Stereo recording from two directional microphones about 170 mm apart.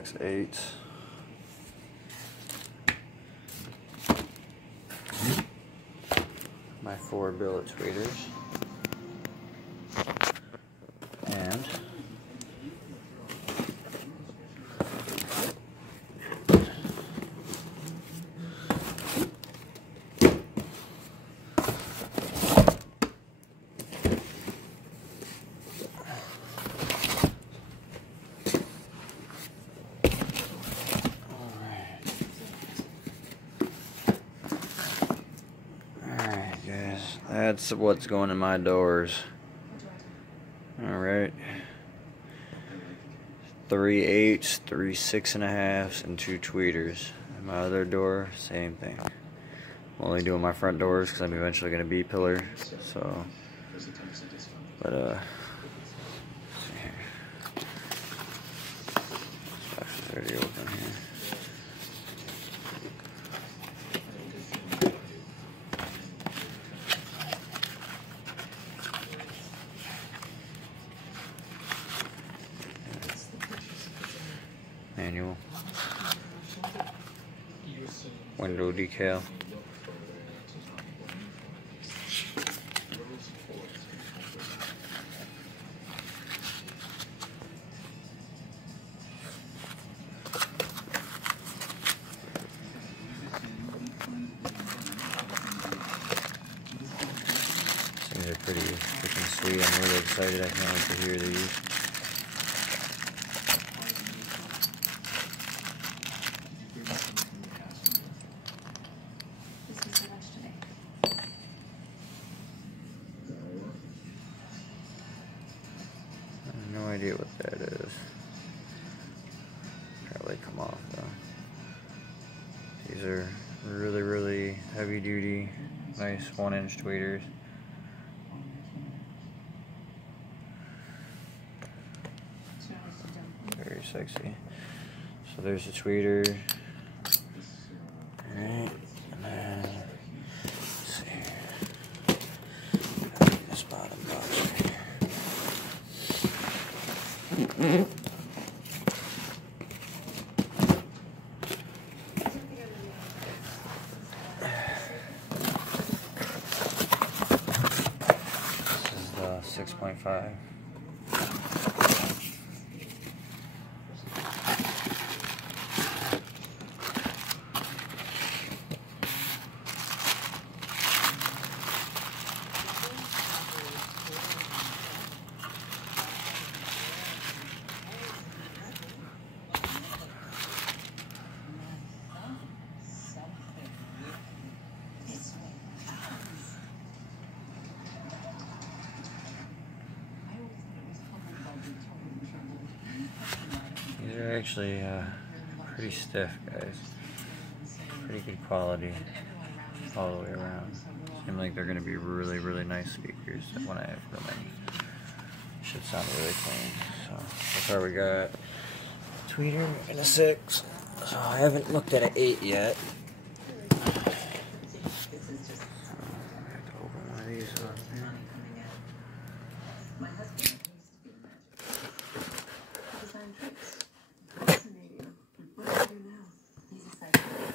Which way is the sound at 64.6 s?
25° left (ahead or behind).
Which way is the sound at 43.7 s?
5° left (ahead or behind).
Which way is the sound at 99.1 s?
10° left (ahead or behind).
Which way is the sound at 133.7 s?
5° left (ahead or behind).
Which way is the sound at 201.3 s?
15° left (ahead or behind).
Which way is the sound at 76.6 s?
20° left (ahead or behind).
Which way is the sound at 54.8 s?
20° left (ahead or behind).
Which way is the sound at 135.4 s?
5° right (ahead or behind).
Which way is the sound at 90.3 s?
25° left (ahead or behind).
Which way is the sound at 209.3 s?
40° left (ahead or behind).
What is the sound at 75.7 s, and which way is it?
Scissors, 25° left (ahead or behind).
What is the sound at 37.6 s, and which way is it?
Speech, 5° left (ahead or behind).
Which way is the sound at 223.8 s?
15° right (ahead or behind).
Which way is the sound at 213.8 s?
45° left (ahead or behind).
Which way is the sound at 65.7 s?
15° left (ahead or behind).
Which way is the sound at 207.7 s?
10° left (ahead or behind).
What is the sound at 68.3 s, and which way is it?
Biting, 15° left (ahead or behind).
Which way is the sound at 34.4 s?
20° left (ahead or behind).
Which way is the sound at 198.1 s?
15° left (ahead or behind).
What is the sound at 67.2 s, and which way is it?
Shuffling cards, 20° left (ahead or behind).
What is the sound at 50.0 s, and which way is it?
Speech, 20° left (ahead or behind).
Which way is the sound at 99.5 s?
20° left (ahead or behind).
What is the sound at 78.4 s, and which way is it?
Speech, 5° left (ahead or behind).